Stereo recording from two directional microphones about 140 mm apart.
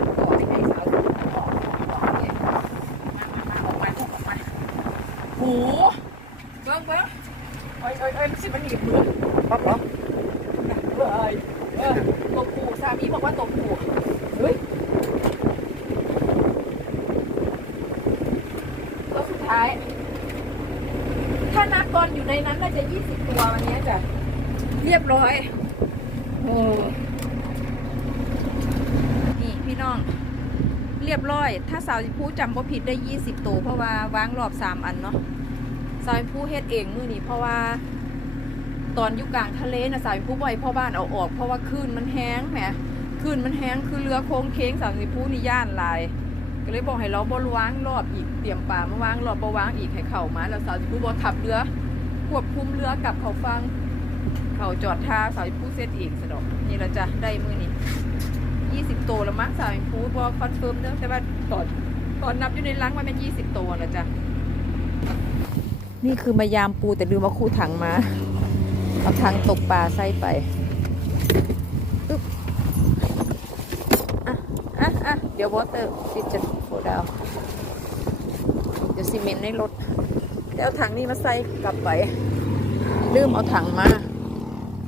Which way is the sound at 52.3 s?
15° left (ahead or behind).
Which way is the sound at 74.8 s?
10° left (ahead or behind).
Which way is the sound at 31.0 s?
Centre (ahead or behind).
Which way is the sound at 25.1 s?
90° right.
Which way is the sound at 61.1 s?
15° left (ahead or behind).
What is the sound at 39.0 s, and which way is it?
A woman's voice, 5° right (ahead or behind).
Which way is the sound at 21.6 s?
25° right (ahead or behind).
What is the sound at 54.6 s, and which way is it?
Speech, 10° left (ahead or behind).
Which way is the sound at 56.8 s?
5° left (ahead or behind).